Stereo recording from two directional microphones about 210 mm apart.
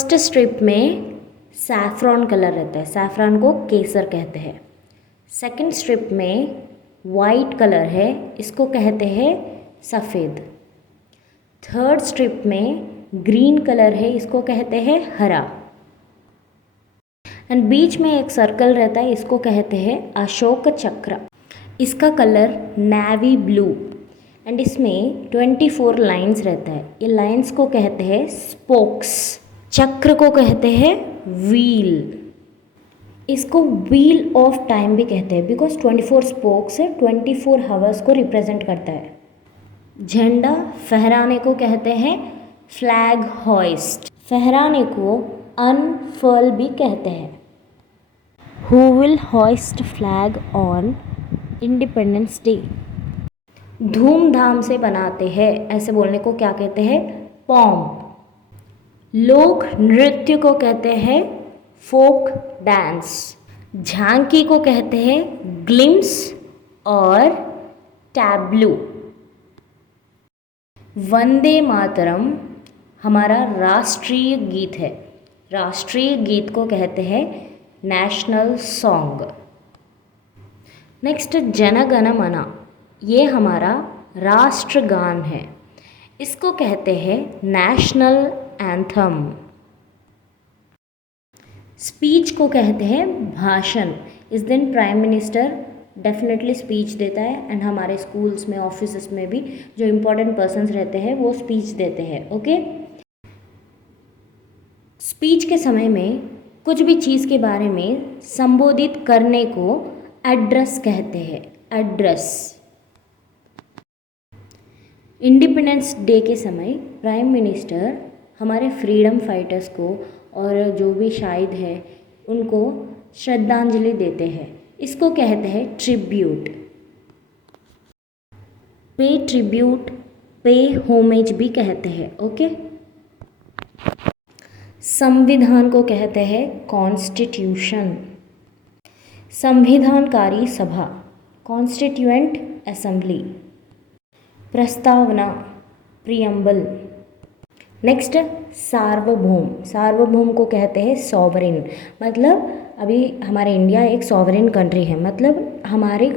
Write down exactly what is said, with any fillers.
First strip में saffron colour रहता है, सैफ्रॉन को केसर कहते हैं। सेकंड स्ट्रिप में वाइट कलर है, इसको कहते हैं सफ़ेद। थर्ड स्ट्रिप में ग्रीन कलर है, इसको कहते हैं हरा। एंड बीच में एक सर्कल रहता है, इसको कहते हैं अशोक चक्र। इसका कलर नेवी ब्लू एंड इसमें चौबीस लाइंस रहता है। ये लाइंस को कहते हैं स्पोक्स। चक्र को कहते हैं व्हील। इसको व्हील ऑफ टाइम भी कहते हैं बिकॉज चौबीस स्पोक्स है, चौबीस हावर्स को रिप्रेजेंट करता है। झंडा फहराने को कहते हैं फ्लैग होइस्ट। फहराने को अनफर्ल भी कहते हैं। Who will hoist flag on independence day? धूमधाम से बनाते हैं, ऐसे बोलने को क्या कहते हैं? पॉम्प। लोक नृत्य को कहते हैं फोक डांस। झांकी को कहते हैं ग्लिम्स और टैब्लू। वंदे मातरम हमारा राष्ट्रीय गीत है। राष्ट्रीय गीत को कहते हैं national song. Next Jana Gana मन, ये हमारा राष्ट्रगान है। इसको कहते हैं नेशनल एंथम। स्पीच को कहते हैं भाषण। इस दिन प्राइम मिनिस्टर डेफिनेटली स्पीच देता है एंड हमारे स्कूल्स में, ऑफिसेस में भी जो इम्पोर्टेंट पर्सन्स रहते हैं वो स्पीच देते हैं। ओके, स्पीच के समय में कुछ भी चीज़ के बारे में संबोधित करने को एड्रेस कहते हैं। एड्रेस। इंडिपेंडेंस डे के समय प्राइम मिनिस्टर हमारे फ्रीडम फाइटर्स को और जो भी शहीद है उनको श्रद्धांजलि देते हैं। इसको कहते हैं ट्रिब्यूट। पे ट्रिब्यूट, पे होमेज भी कहते हैं। ओके, संविधान को कहते हैं कॉन्स्टिट्यूशन। संविधानकारी सभा, कॉन्स्टिट्यूएंट असेंबली। प्रस्तावना, प्रियम्बल। नेक्स्ट सार्वभौम। सार्वभौम को कहते हैं सॉवरेन। मतलब अभी हमारे इंडिया एक सॉवरेन कंट्री है, मतलब हमारे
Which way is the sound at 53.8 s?
30° left (ahead or behind).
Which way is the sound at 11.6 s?
40° left (ahead or behind).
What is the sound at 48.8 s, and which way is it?
A woman's voice, 25° left (ahead or behind).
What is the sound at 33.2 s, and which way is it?
A woman's voice, 40° left (ahead or behind).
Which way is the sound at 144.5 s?
40° left (ahead or behind).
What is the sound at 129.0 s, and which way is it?
A woman's voice, 60° left (ahead or behind).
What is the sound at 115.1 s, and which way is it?
A woman's voice, 45° left (ahead or behind).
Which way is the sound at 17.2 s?
40° left (ahead or behind).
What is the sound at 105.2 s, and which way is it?
A woman's voice, 40° left (ahead or behind).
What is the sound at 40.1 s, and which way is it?
A woman's voice, 45° left (ahead or behind).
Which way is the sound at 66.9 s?
45° left (ahead or behind).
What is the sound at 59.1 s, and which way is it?
A woman's voice, 40° left (ahead or behind).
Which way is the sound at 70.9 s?
40° left (ahead or behind).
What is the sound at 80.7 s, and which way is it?
A woman's voice, 45° left (ahead or behind).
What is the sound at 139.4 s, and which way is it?
A woman's voice, 40° left (ahead or behind).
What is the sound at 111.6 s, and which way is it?
A woman's voice, 40° left (ahead or behind).